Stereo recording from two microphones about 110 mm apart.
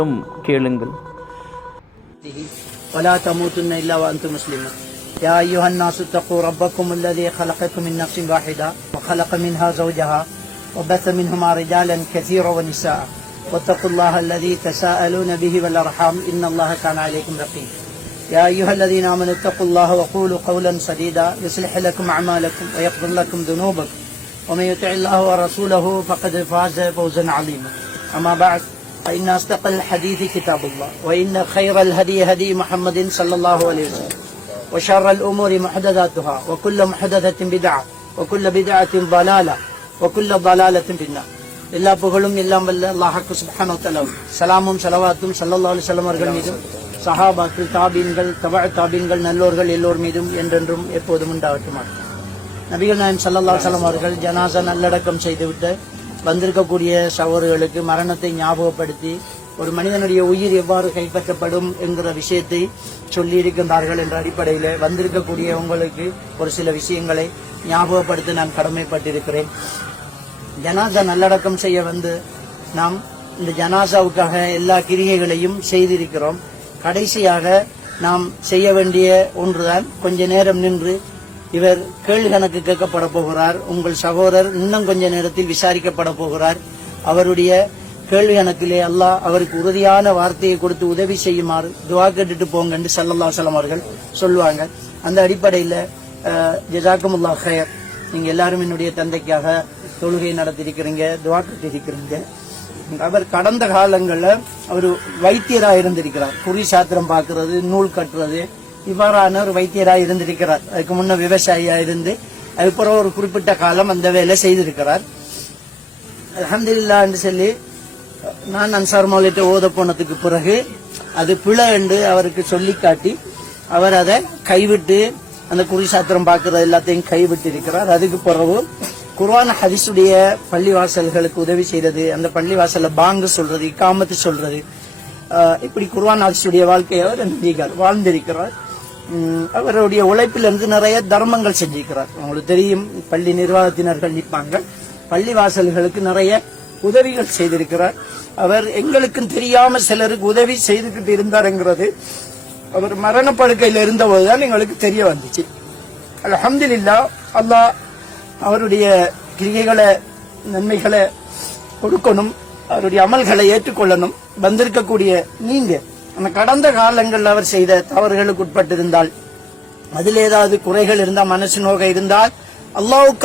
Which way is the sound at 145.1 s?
20° right (ahead or behind).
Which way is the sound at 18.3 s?
25° right (ahead or behind).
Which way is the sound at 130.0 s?
25° right (ahead or behind).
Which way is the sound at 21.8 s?
25° right (ahead or behind).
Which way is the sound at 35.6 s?
25° right (ahead or behind).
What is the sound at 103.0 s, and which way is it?
A man's voice, 25° right (ahead or behind).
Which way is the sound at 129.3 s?
30° right (ahead or behind).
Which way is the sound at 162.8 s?
10° right (ahead or behind).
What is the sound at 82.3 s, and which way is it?
A man's voice, 25° right (ahead or behind).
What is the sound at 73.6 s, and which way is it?
A man's voice, 25° right (ahead or behind).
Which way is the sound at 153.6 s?
20° right (ahead or behind).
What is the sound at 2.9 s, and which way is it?
Speech, 25° right (ahead or behind).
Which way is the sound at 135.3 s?
25° right (ahead or behind).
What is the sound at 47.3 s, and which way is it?
A man's voice, 30° right (ahead or behind).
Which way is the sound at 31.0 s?
25° right (ahead or behind).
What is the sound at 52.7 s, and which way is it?
A man's voice, 25° right (ahead or behind).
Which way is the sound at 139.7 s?
20° right (ahead or behind).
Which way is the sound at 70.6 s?
25° right (ahead or behind).